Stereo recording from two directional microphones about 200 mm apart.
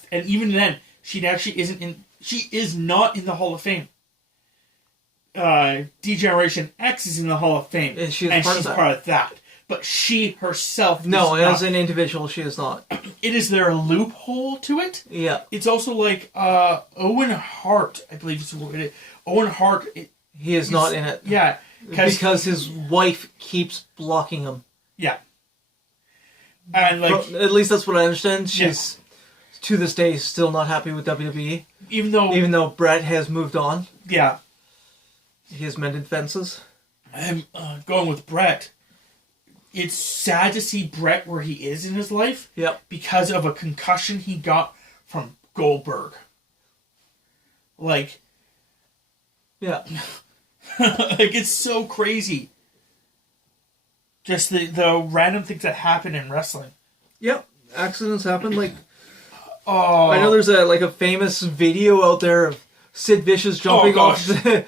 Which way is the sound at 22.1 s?
5° left (ahead or behind).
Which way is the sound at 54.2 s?
45° left (ahead or behind).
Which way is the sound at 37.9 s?
45° left (ahead or behind).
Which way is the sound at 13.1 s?
40° left (ahead or behind).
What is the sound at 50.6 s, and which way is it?
Speech, 45° left (ahead or behind).